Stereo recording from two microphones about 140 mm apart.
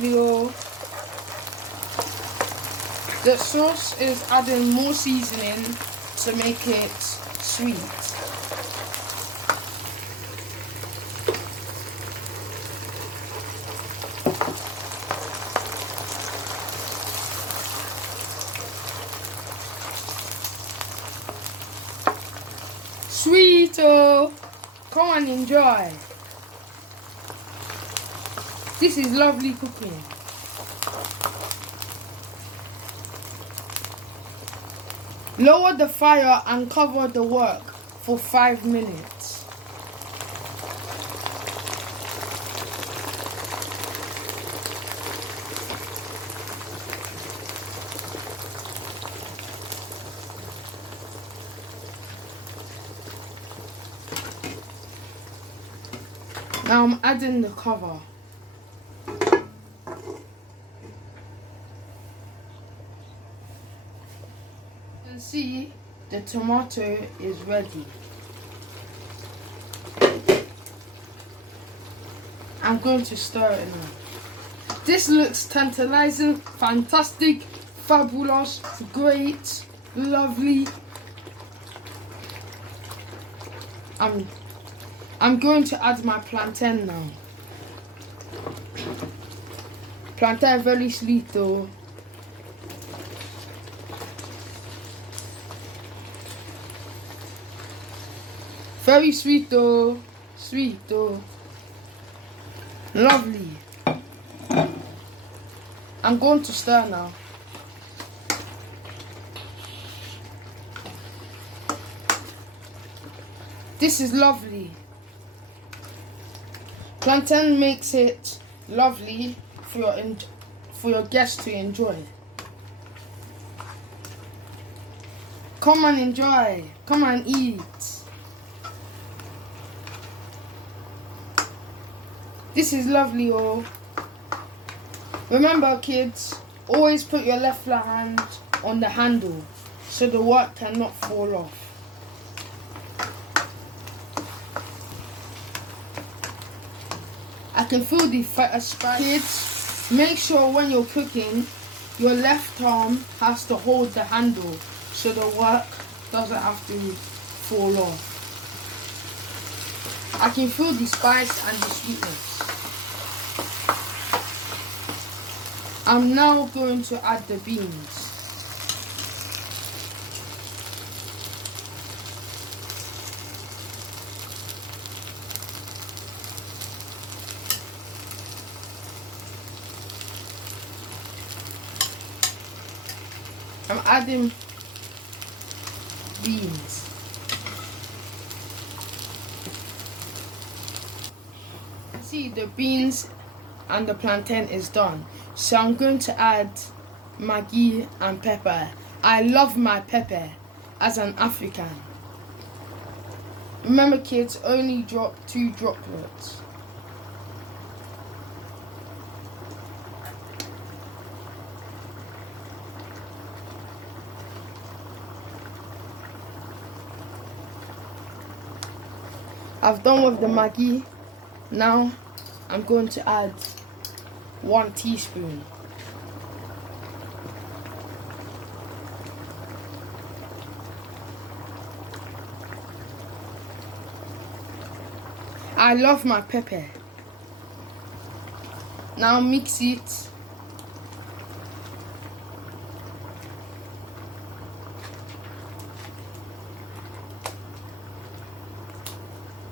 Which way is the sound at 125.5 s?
90° right.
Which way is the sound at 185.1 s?
30° right (ahead or behind).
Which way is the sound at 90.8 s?
90° right.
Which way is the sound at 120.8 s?
90° right.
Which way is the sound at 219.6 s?
75° right (ahead or behind).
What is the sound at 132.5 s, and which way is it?
A woman's voice, 85° right.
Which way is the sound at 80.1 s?
90° right.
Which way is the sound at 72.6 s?
90° right.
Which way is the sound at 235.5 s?
90° right.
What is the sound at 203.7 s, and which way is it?
A woman's voice, 90° right.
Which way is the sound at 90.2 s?
90° right.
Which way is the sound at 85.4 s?
90° right.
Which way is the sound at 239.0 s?
90° right.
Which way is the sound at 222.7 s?
85° right.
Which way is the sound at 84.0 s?
90° right.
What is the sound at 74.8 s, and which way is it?
Speech, 90° right.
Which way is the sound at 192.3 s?
90° right.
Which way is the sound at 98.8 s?
90° right.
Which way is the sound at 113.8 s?
90° right.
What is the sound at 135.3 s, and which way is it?
Speech, 80° right.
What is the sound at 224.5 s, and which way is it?
A woman's voice, 75° right (ahead or behind).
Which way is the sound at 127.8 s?
90° right.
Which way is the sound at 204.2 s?
90° right.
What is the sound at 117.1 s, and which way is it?
Speech, 65° right (ahead or behind).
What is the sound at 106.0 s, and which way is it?
Speech, 90° right.